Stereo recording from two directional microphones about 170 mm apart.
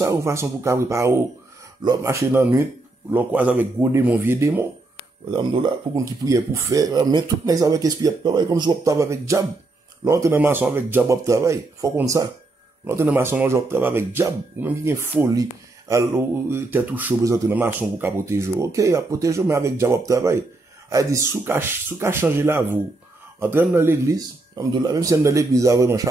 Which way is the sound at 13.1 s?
10° right (ahead or behind).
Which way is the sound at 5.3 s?
25° right (ahead or behind).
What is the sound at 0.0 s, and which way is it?
Speech, 15° right (ahead or behind).